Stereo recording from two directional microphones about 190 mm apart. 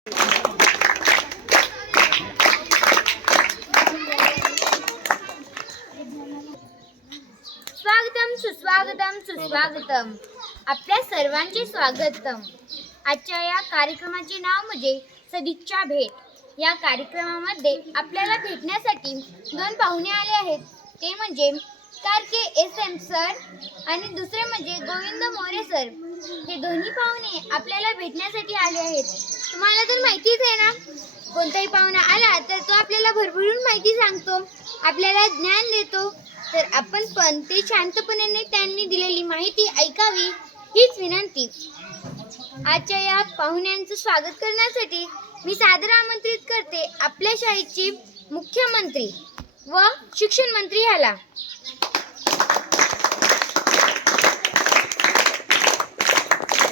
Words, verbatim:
स्वागतम सुस्वागतम सुस्वागतम. आपल्या सर्वांचे स्वागतम. आजच्या या कार्यक्रमाचे नाव म्हणजे सदिच्छा भेट. या कार्यक्रमामध्ये आपल्याला भेटण्यासाठी दोन पाहुणे आले आहेत. ते म्हणजे कारके एस एम सर आणि दुसरे म्हणजे गोविंद मोरे सर. हे दोन्ही पाहुणे आपल्याला भेटण्यासाठी आले आहेत. तुम्हाला तर माहितीच आहे ना, कोणताही पाहुणा आला तर तो आपल्याला भरभरून माहिती सांगतो, आपल्याला ज्ञान देतो. तर आपण पण ते शांतपणे त्यांनी दिलेली माहिती ऐकावी हीच विनंती. आजच्या या पाहुण्यांचं स्वागत करण्यासाठी मी सादर आमंत्रित करते आपल्या शाळेचे मुख्यमंत्री व शिक्षण मंत्री ह्याला.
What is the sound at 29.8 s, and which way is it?
A child's voice, 20° left (ahead or behind).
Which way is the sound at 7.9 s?
Centre (ahead or behind).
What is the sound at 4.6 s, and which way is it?
Music, 50° left (ahead or behind).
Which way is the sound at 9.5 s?
Centre (ahead or behind).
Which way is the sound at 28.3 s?
5° right (ahead or behind).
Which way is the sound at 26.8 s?
35° right (ahead or behind).